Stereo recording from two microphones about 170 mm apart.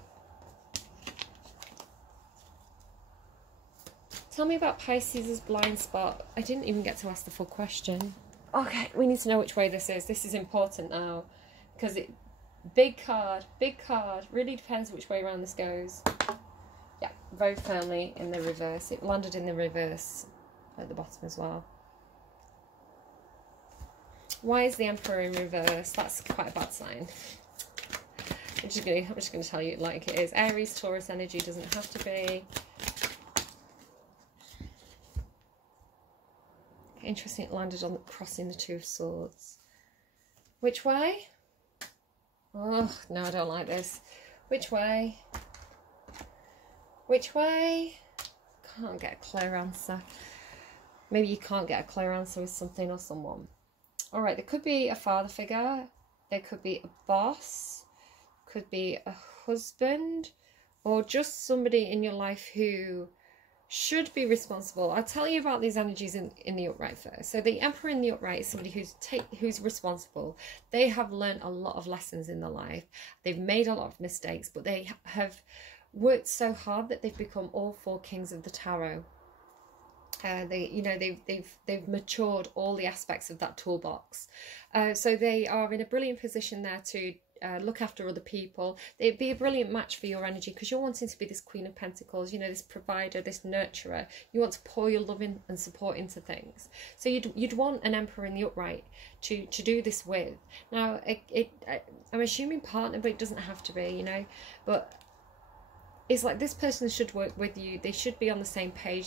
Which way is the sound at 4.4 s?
45° right (ahead or behind).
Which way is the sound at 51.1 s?
40° right (ahead or behind).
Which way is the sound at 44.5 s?
45° right (ahead or behind).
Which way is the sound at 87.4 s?
45° right (ahead or behind).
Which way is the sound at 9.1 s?
20° right (ahead or behind).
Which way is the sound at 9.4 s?
40° right (ahead or behind).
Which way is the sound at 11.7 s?
40° right (ahead or behind).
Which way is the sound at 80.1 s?
50° right (ahead or behind).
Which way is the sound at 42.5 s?
35° right (ahead or behind).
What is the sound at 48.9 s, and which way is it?
A woman's voice, 45° right (ahead or behind).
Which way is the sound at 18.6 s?
25° right (ahead or behind).